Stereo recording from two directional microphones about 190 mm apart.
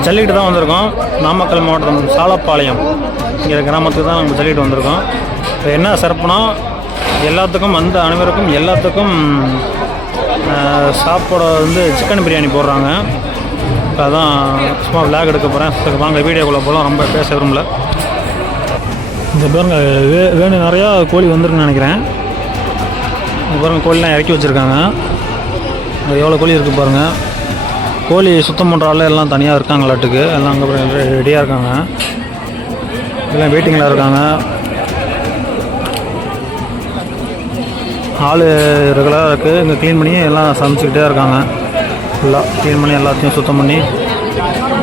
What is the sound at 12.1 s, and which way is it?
Speech, 5° right (ahead or behind).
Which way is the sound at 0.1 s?
5° right (ahead or behind).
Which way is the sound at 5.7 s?
5° right (ahead or behind).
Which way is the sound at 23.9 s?
10° right (ahead or behind).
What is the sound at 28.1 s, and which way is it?
Speech, 20° right (ahead or behind).